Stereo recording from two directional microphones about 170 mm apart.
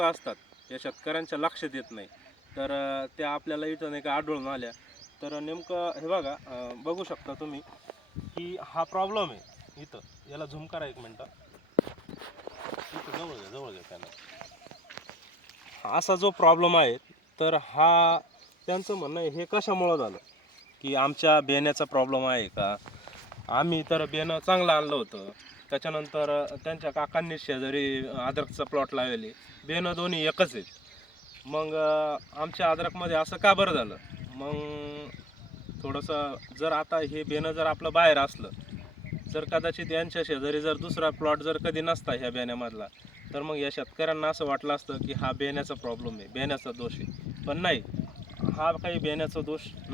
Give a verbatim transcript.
असतात या शेतकऱ्यांच्या लक्षात येत नाही, तर त्या आपल्याला इथं नाही का आढळून आल्या. तर नेमकं हे बघा, बघू शकता तुम्ही की हा प्रॉब्लेम आहे इथं. याला झूम करा एक मिनटं, इथं जवळ घ्या जवळ घ्या त्यांना. असा जो प्रॉब्लेम आहे, तर हा त्यांचं म्हणणं आहे हे कशामुळं झालं की आमच्या बियाण्याचा प्रॉब्लेम आहे का. आम्ही तर बियाणं चांगलं आणलं होतं, त्याच्यानंतर त्यांच्या काकांनी शेजारी अद्रकचा प्लॉट लावले, बियाणं दोन्ही एकच आहेत. मग आमच्या अद्रकमध्ये असं का बरं झालं. मग थोडंसं जर आता हे बियाणं जर आपलं बाहेर असलं, जर कदाचित यांच्या शेजारी जर दुसरा प्लॉट जर कधी नसता ह्या बियाण्यामधला, तर मग या शेतकऱ्यांना असं वाटलं असतं की हा बियाण्याचा प्रॉब्लेम आहे, बियाण्याचा दोष आहे. पण नाही, हा काही बियाण्याचा दोष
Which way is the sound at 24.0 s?
5° left (ahead or behind).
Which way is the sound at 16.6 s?
40° left (ahead or behind).